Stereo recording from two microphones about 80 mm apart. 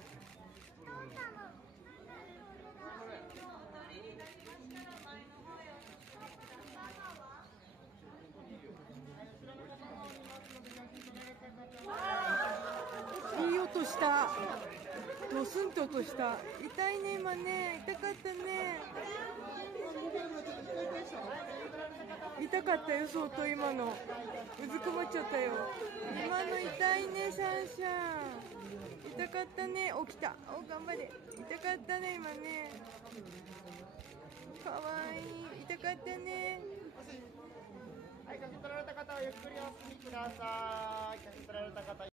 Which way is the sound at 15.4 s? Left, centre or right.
Right.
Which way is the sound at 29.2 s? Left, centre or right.
Right.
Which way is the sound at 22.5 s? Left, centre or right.
Right.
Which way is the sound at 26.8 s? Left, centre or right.
Right.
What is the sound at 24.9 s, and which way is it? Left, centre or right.
Speech, right.